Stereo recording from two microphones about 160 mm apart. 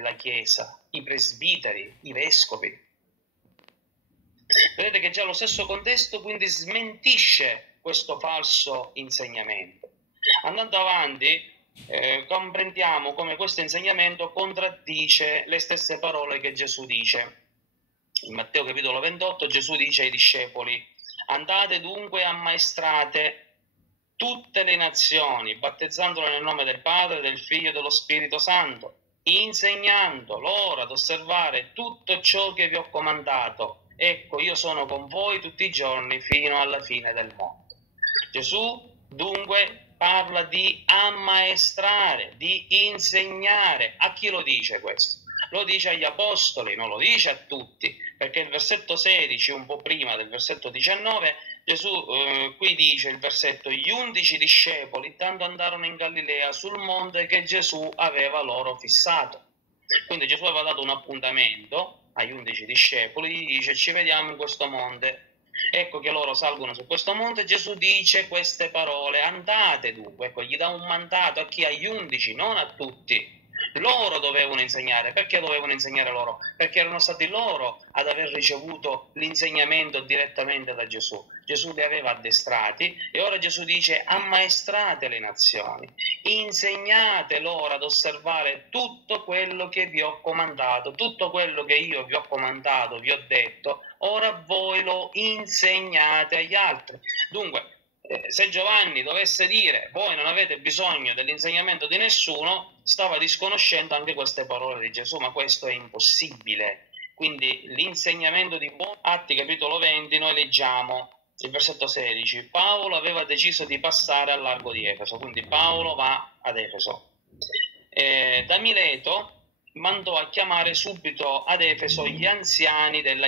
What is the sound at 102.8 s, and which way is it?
Speech, 50° right (ahead or behind).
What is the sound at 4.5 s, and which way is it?
Speech, 45° right (ahead or behind).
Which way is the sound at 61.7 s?
45° right (ahead or behind).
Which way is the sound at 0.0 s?
45° right (ahead or behind).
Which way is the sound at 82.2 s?
45° right (ahead or behind).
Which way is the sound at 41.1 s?
45° right (ahead or behind).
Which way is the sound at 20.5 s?
45° right (ahead or behind).